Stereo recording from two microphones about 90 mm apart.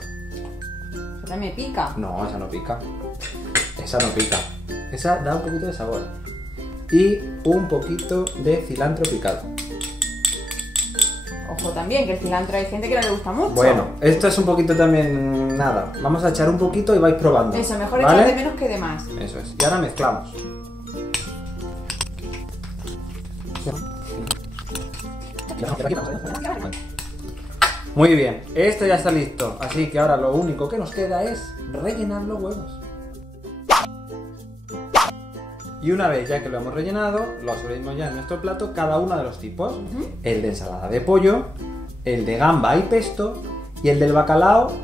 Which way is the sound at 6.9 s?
5° right (ahead or behind).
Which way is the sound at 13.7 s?
Centre (ahead or behind).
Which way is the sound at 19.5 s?
Centre (ahead or behind).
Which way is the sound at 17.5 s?
15° left (ahead or behind).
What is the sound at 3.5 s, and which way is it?
Cutlery, 30° right (ahead or behind).